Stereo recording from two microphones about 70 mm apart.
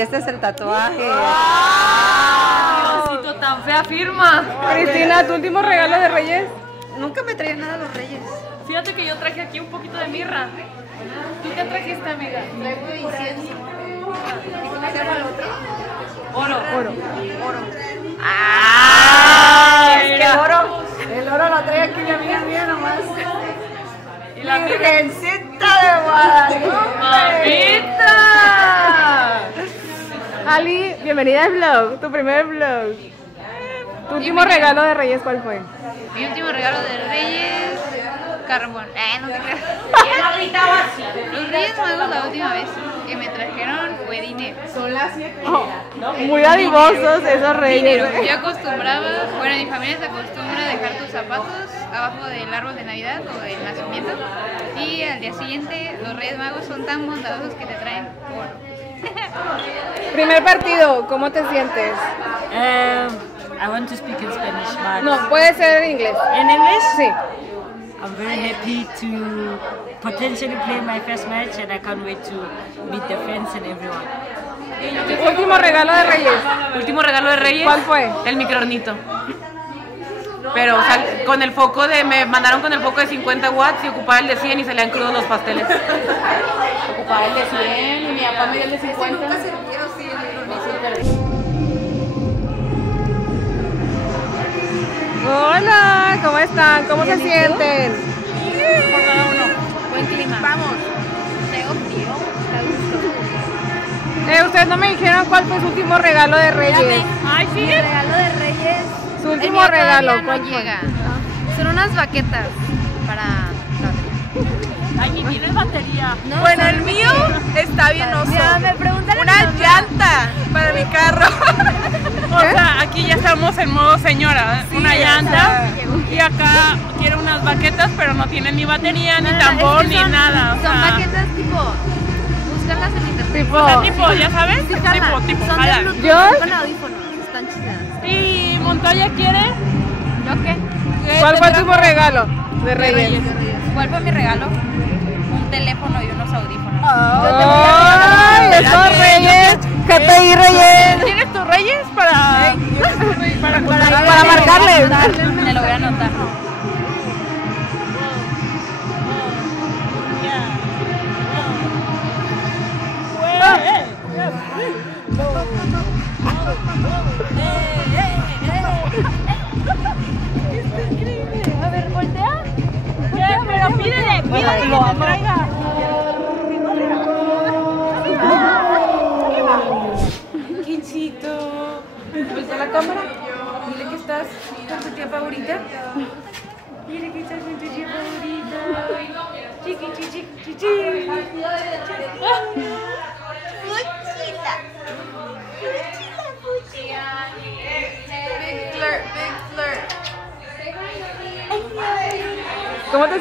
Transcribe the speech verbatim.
Este es el tatuaje. ¡Wow! Diosito, tan fea firma. Cristina, ¿tu último regalo de Reyes? Nunca me traía nada a los Reyes. Fíjate que yo traje aquí un poquito de mirra. ¿Tú qué trajiste, amiga? Traigo incienso. ¿Y cómo se llama el otro? Oro. Oro. Oro. ¡Ah! Es que el oro. El oro lo trae aquí mi amiga mía nomás. Y la Virgencita de Guadalupe. ¡Mamita! Ali, bienvenida al vlog, tu primer vlog. ¿Tu último regalo de Reyes cuál fue? Mi último regalo de Reyes... carbón. Eh, no te creas. Los Reyes Magos la última vez que me trajeron fue dinero. Son las siete. Oh, muy adivosos esos Reyes. Dinero. Yo acostumbraba, bueno, mi familia se acostumbra a dejar tus zapatos abajo del árbol de Navidad o del nacimiento. Y al día siguiente los Reyes Magos son tan bondadosos que te traen oro. Primer partido, ¿cómo te sientes? Um, I want to speak in Spanish, but... No, puede ser en inglés. ¿En inglés? Sí. I'm very happy to potentially play my first match and I can't wait to meet the friends and everyone. Último regalo de Reyes. Último regalo de Reyes. ¿Cuál fue? El microornito. Pero o sea, con el foco de, me mandaron con el foco de cincuenta watts y ocupaba el de cien y salían crudos los pasteles. Ocupaba el de cien y mi papá me dio el de cincuenta. Nunca se lo quiero, sí, el microornito. Hola, ¿cómo están? ¿Cómo se sienten? Por cada uno. Buen clima. Vamos. Tengo frío. Eh, ustedes no me dijeron cuál fue su último regalo de Reyes. Ay, sí. Mi regalo de Reyes. Su último regalo, ¿cuál no llega? ¿No? Son unas baquetas para la Ay, ni tienes batería. No, bueno, el mío está bien oso. Mira, me preguntan una llanta para mi carro. O sea, aquí ya estamos en modo señora, sí, una llanta y acá quiero unas baquetas, pero no tienen ni batería, no, ni tambor, es que son, ni nada. O son sea, baquetas tipo, búscalas en internet. Tipo, o sea, tipo, ya sabes, sí, tipo, tipo, son de Bluetooth, ¿yo? Con audífonos, están chidas. ¿Y Montoya quiere? ¿Yo qué? ¿Qué ¿Cuál fue tu regalo de Reyes? de Reyes? ¿Cuál fue mi regalo? Un teléfono y unos audífonos. Oh, ¡ay, esos Reyes! G P I Reyes. ¿Tienes tus Reyes para, para, para, para, para marcarles? Me lo voy a anotar. Es increíble. A ver, voltea. Voltea, pero pídele, pídele que te traiga. Quinchito, voltea la cámara, dile que estás con tu tía favorita. Dile que estás con tu tía favorita. Chiqui, chiqui, chiqui, chiqui. Puchita. Puchita, puchita. Big flirt, big flirt. ¿Cómo te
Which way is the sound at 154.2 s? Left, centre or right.
Left.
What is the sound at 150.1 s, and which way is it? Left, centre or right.
A man's voice, left.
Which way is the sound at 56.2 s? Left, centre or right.
Centre.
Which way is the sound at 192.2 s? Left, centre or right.
Left.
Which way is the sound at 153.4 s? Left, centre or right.
Left.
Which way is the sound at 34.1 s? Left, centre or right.
Centre.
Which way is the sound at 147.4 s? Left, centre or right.
Centre.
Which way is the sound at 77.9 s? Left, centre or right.
Centre.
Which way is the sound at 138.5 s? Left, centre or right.
Left.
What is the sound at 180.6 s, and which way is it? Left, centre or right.
Music, centre.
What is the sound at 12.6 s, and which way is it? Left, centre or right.
A woman's voice, centre.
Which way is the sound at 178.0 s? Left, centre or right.
Right.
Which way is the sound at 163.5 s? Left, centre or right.
Left.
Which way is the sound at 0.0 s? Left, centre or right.
Right.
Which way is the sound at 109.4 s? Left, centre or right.
Centre.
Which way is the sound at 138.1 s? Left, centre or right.
Left.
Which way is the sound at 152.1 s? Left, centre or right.
Left.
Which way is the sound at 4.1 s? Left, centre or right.
Centre.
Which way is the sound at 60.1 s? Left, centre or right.
Centre.